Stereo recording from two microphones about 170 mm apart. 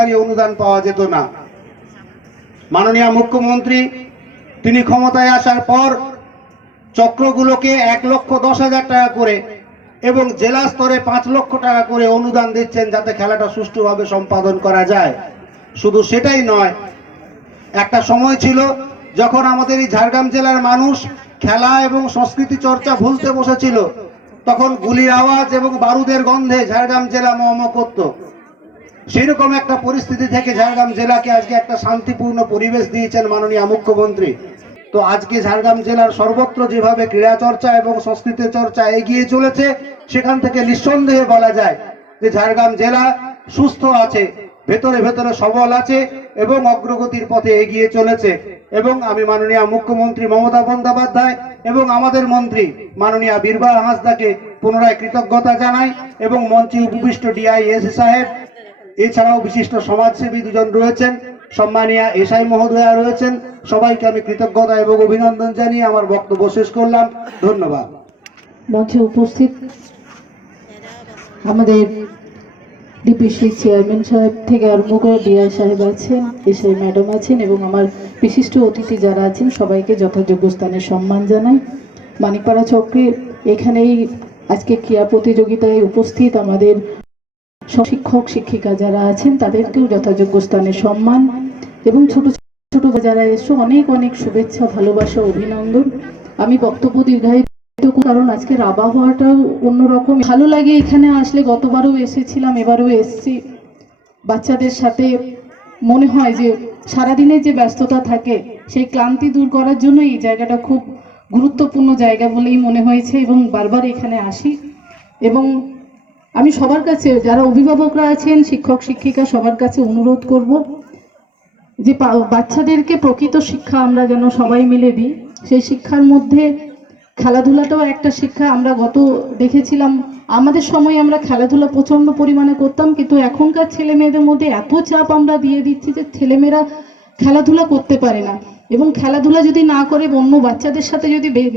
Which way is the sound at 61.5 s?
30° right (ahead or behind).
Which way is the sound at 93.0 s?
35° right (ahead or behind).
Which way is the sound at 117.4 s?
50° right (ahead or behind).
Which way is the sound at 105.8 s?
30° right (ahead or behind).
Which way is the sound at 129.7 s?
50° right (ahead or behind).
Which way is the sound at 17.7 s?
35° right (ahead or behind).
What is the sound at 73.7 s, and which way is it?
A woman's voice, 50° right (ahead or behind).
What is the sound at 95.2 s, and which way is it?
A woman's voice, 40° right (ahead or behind).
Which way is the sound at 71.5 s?
50° right (ahead or behind).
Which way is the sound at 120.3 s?
50° right (ahead or behind).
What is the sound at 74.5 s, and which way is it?
A woman's voice, 30° right (ahead or behind).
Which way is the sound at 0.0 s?
35° right (ahead or behind).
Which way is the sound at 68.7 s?
45° right (ahead or behind).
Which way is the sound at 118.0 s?
50° right (ahead or behind).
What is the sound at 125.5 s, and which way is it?
A woman's voice, 50° right (ahead or behind).